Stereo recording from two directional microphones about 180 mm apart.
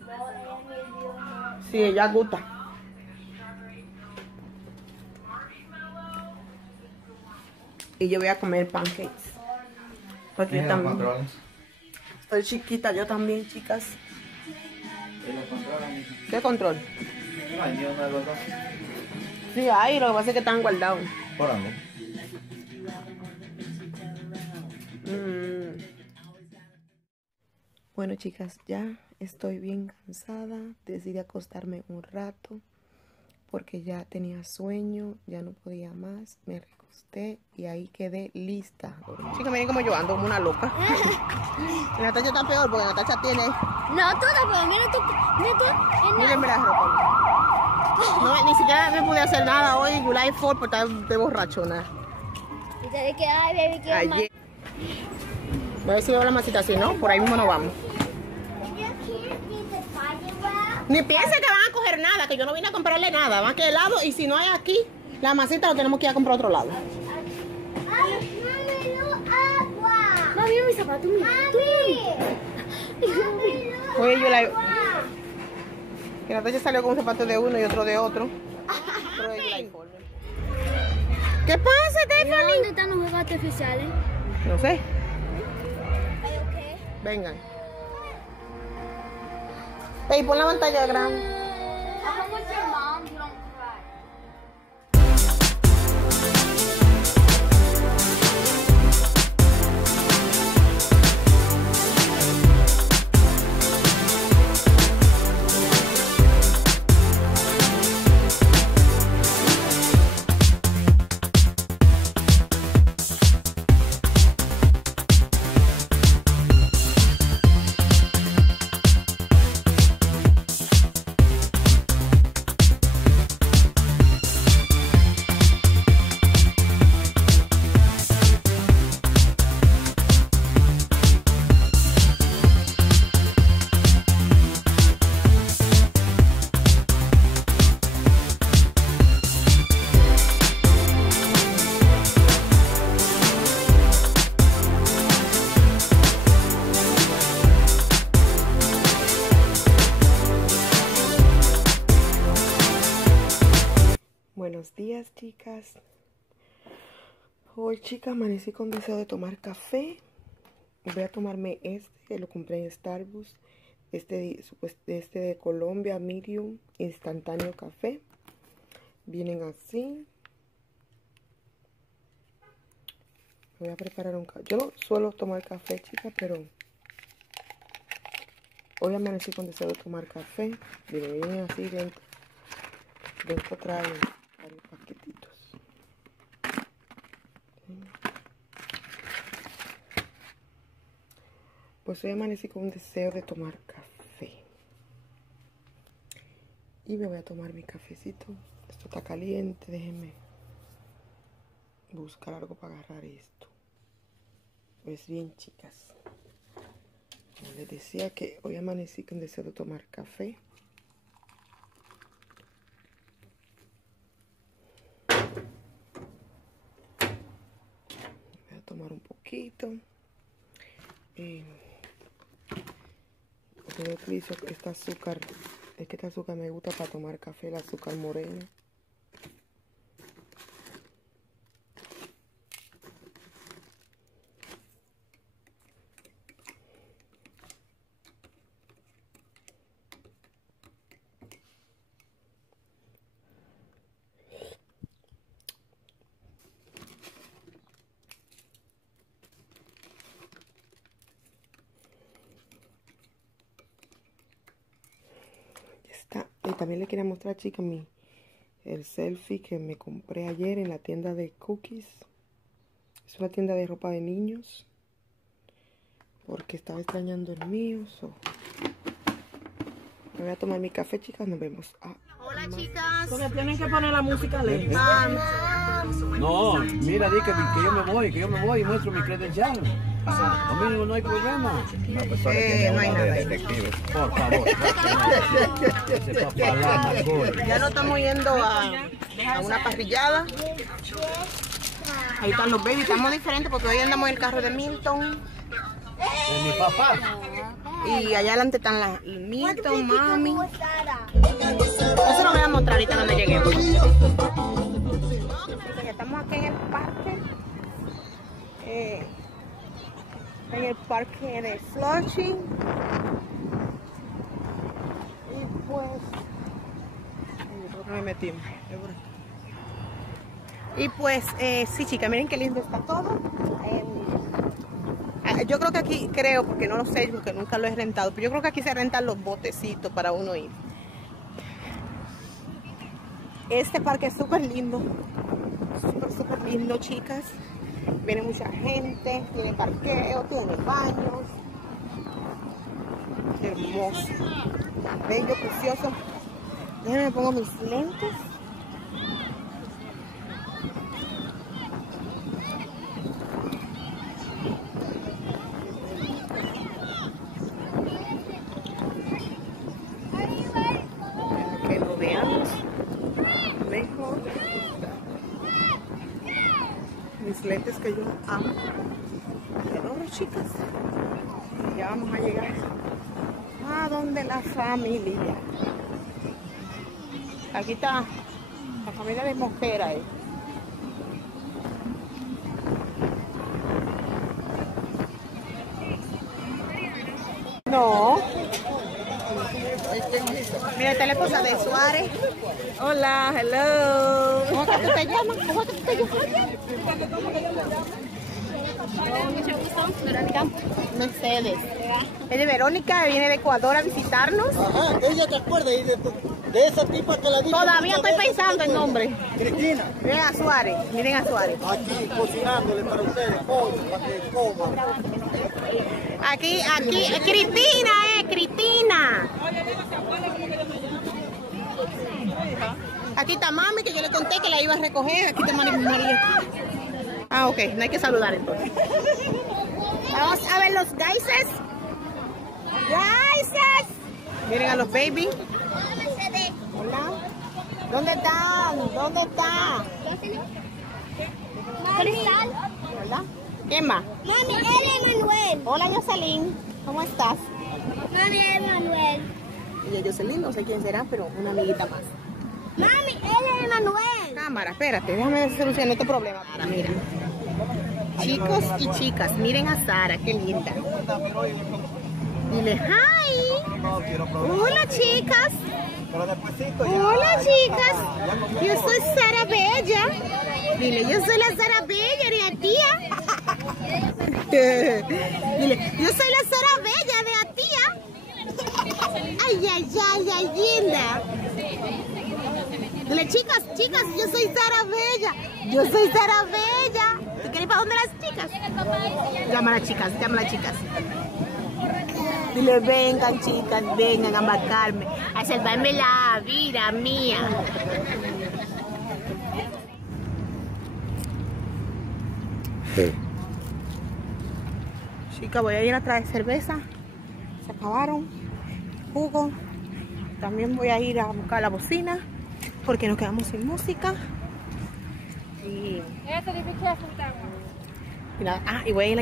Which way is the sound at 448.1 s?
50° right (ahead or behind).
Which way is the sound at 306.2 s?
10° right (ahead or behind).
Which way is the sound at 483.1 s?
15° left (ahead or behind).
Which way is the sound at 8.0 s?
5° right (ahead or behind).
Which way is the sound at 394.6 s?
30° right (ahead or behind).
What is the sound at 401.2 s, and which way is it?
Speech, 5° right (ahead or behind).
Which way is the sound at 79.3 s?
40° right (ahead or behind).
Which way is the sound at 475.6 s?
15° left (ahead or behind).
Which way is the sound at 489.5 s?
15° left (ahead or behind).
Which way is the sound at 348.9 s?
35° right (ahead or behind).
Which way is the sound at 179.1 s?
15° left (ahead or behind).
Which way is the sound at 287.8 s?
15° right (ahead or behind).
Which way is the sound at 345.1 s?
15° right (ahead or behind).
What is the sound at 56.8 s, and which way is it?
A woman's voice, 10° right (ahead or behind).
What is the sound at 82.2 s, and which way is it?
Speech, 60° right (ahead or behind).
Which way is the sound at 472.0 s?
20° left (ahead or behind).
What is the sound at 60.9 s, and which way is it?
A woman's voice, 15° right (ahead or behind).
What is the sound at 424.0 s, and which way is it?
Speech, 35° right (ahead or behind).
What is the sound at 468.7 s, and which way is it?
Speech, 10° left (ahead or behind).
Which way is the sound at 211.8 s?
Centre (ahead or behind).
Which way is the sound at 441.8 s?
45° right (ahead or behind).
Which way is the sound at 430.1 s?
15° right (ahead or behind).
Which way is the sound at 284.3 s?
55° right (ahead or behind).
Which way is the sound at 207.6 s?
5° right (ahead or behind).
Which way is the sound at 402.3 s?
15° left (ahead or behind).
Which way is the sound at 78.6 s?
15° right (ahead or behind).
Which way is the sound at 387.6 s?
10° right (ahead or behind).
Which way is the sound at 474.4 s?
Centre (ahead or behind).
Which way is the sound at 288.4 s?
25° right (ahead or behind).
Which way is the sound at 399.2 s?
45° right (ahead or behind).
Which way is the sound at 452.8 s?
40° right (ahead or behind).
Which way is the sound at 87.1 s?
15° right (ahead or behind).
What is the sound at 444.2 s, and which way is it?
A child's voice, 35° right (ahead or behind).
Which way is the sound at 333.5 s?
10° right (ahead or behind).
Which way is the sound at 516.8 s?
25° left (ahead or behind).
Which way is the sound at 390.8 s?
10° left (ahead or behind).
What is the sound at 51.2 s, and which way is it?
A woman's voice, 15° right (ahead or behind).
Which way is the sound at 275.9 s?
20° right (ahead or behind).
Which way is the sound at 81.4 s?
15° right (ahead or behind).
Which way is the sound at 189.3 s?
5° left (ahead or behind).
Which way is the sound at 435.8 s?
45° right (ahead or behind).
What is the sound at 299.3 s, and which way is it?
Speech, 50° right (ahead or behind).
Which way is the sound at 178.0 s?
5° left (ahead or behind).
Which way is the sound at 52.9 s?
45° right (ahead or behind).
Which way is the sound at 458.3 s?
Centre (ahead or behind).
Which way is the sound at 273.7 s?
10° right (ahead or behind).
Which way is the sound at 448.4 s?
45° right (ahead or behind).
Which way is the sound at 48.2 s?
10° right (ahead or behind).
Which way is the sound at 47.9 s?
30° right (ahead or behind).